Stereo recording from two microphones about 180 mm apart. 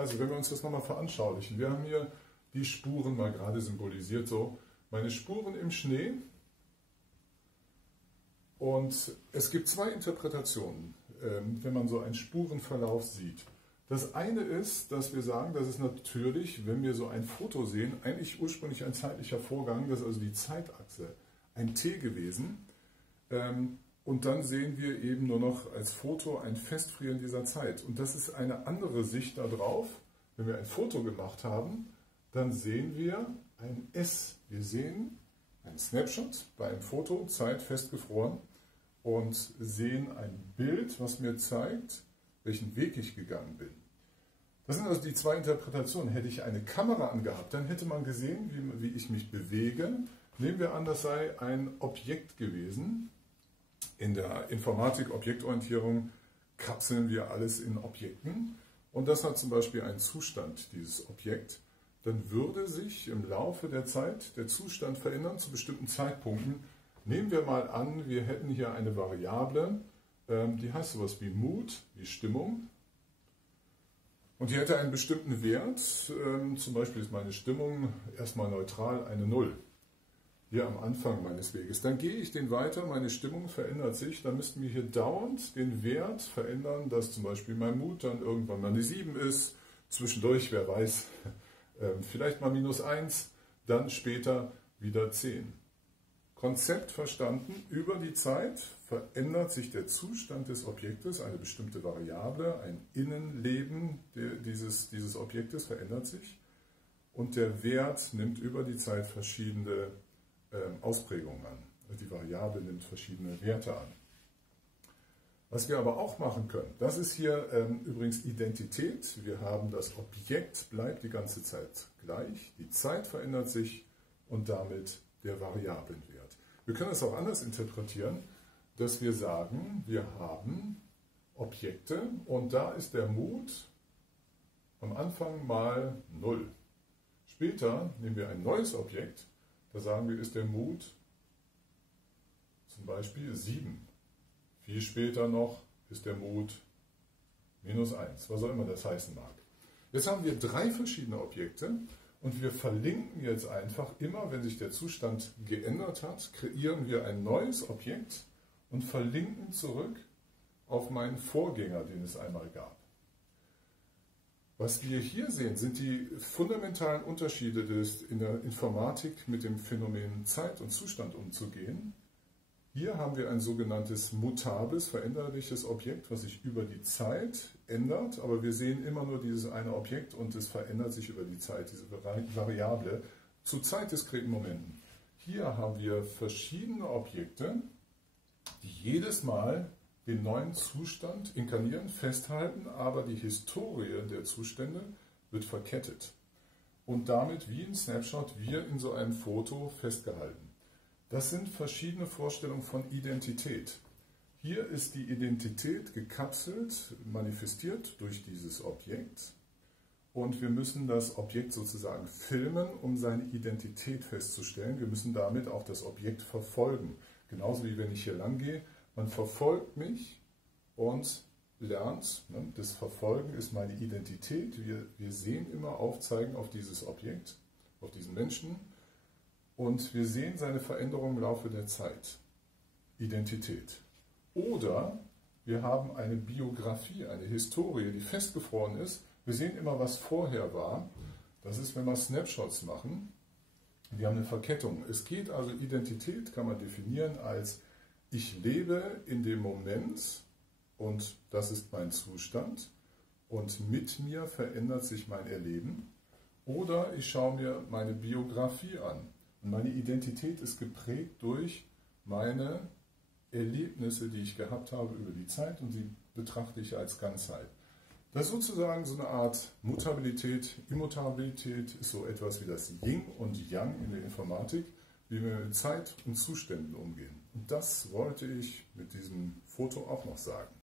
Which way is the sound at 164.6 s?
20° left (ahead or behind).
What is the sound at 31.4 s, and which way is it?
Speech, 10° left (ahead or behind).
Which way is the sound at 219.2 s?
20° left (ahead or behind).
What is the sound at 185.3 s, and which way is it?
Speech, 25° left (ahead or behind).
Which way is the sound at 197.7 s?
25° left (ahead or behind).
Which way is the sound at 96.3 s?
10° left (ahead or behind).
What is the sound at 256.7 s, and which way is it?
Speech, 25° left (ahead or behind).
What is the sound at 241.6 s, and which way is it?
Speech, 20° left (ahead or behind).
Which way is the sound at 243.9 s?
25° left (ahead or behind).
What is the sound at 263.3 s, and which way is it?
Speech, 25° left (ahead or behind).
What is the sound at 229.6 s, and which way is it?
Speech, 15° left (ahead or behind).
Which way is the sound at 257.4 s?
25° left (ahead or behind).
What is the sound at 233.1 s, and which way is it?
Speech, 15° left (ahead or behind).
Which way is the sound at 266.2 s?
25° left (ahead or behind).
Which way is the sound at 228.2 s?
20° left (ahead or behind).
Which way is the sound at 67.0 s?
Centre (ahead or behind).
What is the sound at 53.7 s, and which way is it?
Speech, centre (ahead or behind).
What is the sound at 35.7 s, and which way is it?
Speech, 20° left (ahead or behind).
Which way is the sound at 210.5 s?
15° left (ahead or behind).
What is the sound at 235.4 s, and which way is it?
Speech, 20° left (ahead or behind).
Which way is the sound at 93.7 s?
5° left (ahead or behind).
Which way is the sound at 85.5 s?
10° left (ahead or behind).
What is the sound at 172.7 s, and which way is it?
Speech, 15° left (ahead or behind).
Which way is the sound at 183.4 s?
20° left (ahead or behind).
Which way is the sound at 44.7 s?
15° left (ahead or behind).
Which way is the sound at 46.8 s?
15° left (ahead or behind).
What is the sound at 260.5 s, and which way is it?
Speech, 20° left (ahead or behind).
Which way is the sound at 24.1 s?
10° left (ahead or behind).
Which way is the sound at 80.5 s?
20° left (ahead or behind).